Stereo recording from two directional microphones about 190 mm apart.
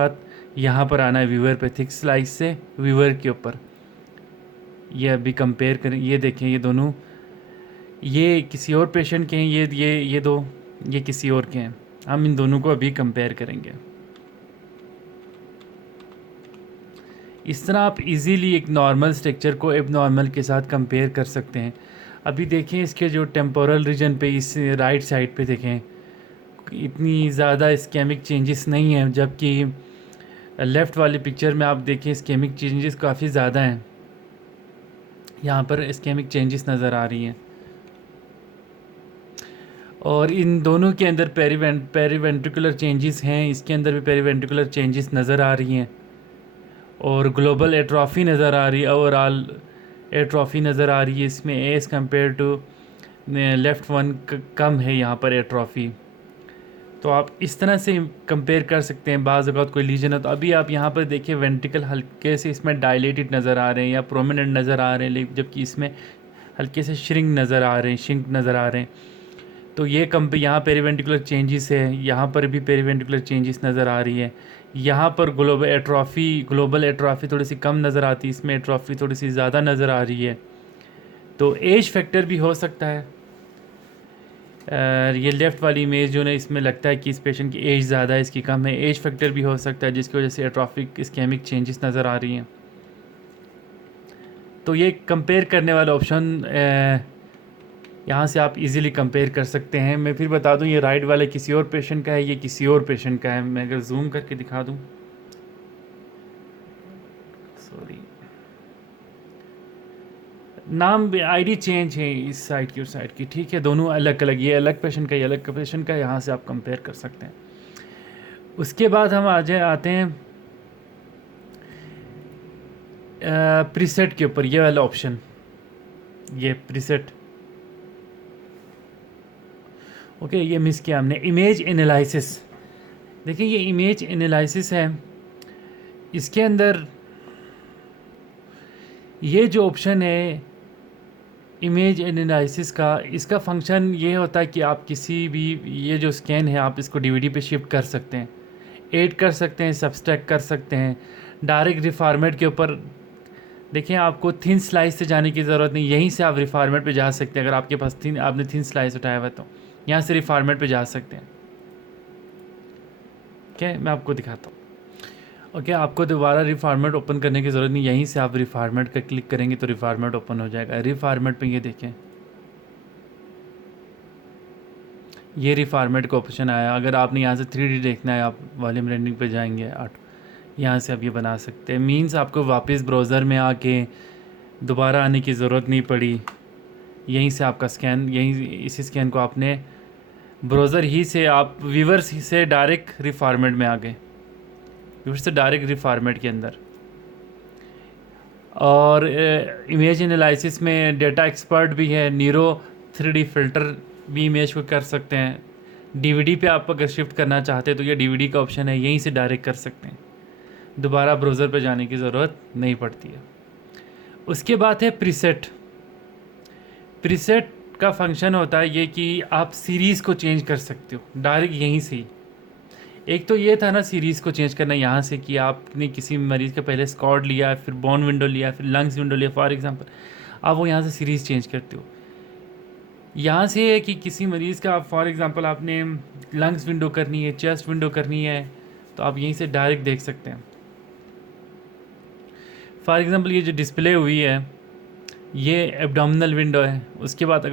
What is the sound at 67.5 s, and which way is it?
Speech, 25° right (ahead or behind).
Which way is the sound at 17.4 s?
25° right (ahead or behind).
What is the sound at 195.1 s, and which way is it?
Speech, 35° right (ahead or behind).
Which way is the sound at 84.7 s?
25° right (ahead or behind).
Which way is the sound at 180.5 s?
30° right (ahead or behind).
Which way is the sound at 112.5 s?
20° right (ahead or behind).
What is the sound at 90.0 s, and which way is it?
Speech, 25° right (ahead or behind).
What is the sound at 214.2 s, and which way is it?
Speech, 30° right (ahead or behind).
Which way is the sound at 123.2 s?
20° right (ahead or behind).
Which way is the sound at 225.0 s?
25° right (ahead or behind).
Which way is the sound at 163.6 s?
25° right (ahead or behind).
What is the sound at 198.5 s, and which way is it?
Speech, 25° right (ahead or behind).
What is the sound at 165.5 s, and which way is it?
Speech, 25° right (ahead or behind).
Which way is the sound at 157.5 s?
25° right (ahead or behind).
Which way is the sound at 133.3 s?
20° right (ahead or behind).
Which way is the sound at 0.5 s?
25° right (ahead or behind).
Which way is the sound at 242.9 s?
30° right (ahead or behind).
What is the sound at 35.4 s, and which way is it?
Speech, 30° right (ahead or behind).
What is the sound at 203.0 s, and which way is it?
Speech, 25° right (ahead or behind).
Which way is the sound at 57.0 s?
30° right (ahead or behind).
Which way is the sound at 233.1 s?
30° right (ahead or behind).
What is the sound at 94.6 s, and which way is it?
Speech, 25° right (ahead or behind).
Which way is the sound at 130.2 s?
20° right (ahead or behind).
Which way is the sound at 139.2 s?
20° right (ahead or behind).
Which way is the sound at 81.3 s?
30° right (ahead or behind).